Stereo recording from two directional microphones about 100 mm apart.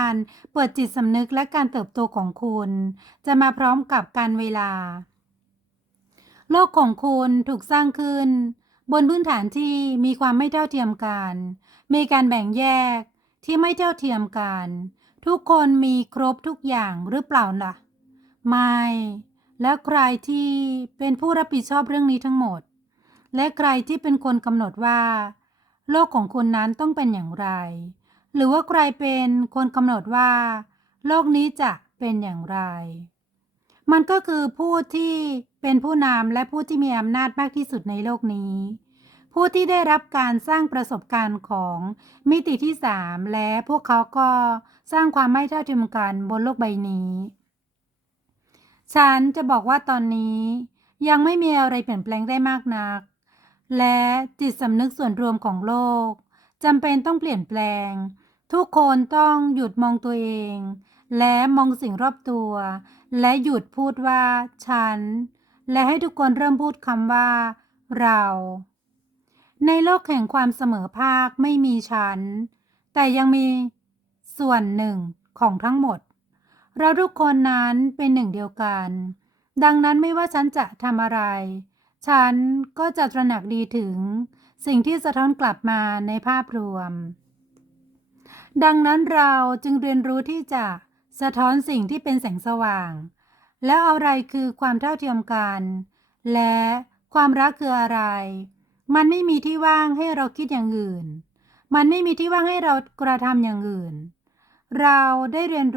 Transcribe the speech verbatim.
การเปิดจิตสำนึกและการเติบโตของคุณจะมาพร้อมกับการเวลาโลกของคุณถูกสร้างขึ้นบนพื้นฐานที่มีความไม่เท่าเทียมกันมีการแบ่งแยกที่ไม่เท่าเทียมกันทุกคนมีครบทุกอย่างหรือเปล่าล่ะไม่แล้วใครที่เป็นผู้รับผิดชอบเรื่องนี้ทั้งหมดและใครที่เป็นคนกำหนดว่าโลกของคุณนั้นต้องเป็นอย่างไรหรือว่าใครเป็นคนกำหนดว่าโลกนี้จะเป็นอย่างไรมันก็คือผู้ที่เป็นผู้นำและผู้ที่มีอำนาจมากที่สุดในโลกนี้ผู้ที่ได้รับการสร้างประสบการณ์ของมิติที่สามและพวกเขาก็สร้างความไม่เท่าเทียมกันบนโลกใบนี้ฉันจะบอกว่าตอนนี้ยังไม่มีอะไรเปลี่ยนแปลงได้มากนักและจิตสำนึกส่วนรวมของโลกจำเป็นต้องเปลี่ยนแปลงทุกคนต้องหยุดมองตัวเองและมองสิ่งรอบตัวและหยุดพูดว่าฉันและให้ทุกคนเริ่มพูดคำว่าเราในโลกแห่งความเสมอภาคไม่มีฉันแต่ยังมีส่วนหนึ่งของทั้งหมดเราทุกคนนั้นเป็นหนึ่งเดียวกันดังนั้นไม่ว่าฉันจะทำอะไรฉันก็จะตระหนักดีถึงสิ่งที่สะท้อนกลับมาในภาพรวมดังนั้นเราจึงเรียนรู้ที่จะสะท้อนสิ่งที่เป็นแสงสว่างแล้วอะไรคือความเท่าเทียมกันและความรักคืออะไรมันไม่มีที่ว่างให้เราคิดอย่างอื่นมันไม่มีที่ว่างให้เรากระทำอย่างอื่นเราได้เรียนรู้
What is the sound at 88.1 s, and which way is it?
A woman's voice, 30° right (ahead or behind).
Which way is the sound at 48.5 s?
35° right (ahead or behind).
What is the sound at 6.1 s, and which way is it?
A woman's voice, 35° right (ahead or behind).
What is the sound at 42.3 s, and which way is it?
A woman's voice, 35° right (ahead or behind).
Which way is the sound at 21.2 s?
45° right (ahead or behind).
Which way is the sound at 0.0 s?
35° right (ahead or behind).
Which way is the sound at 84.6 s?
40° right (ahead or behind).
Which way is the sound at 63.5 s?
40° right (ahead or behind).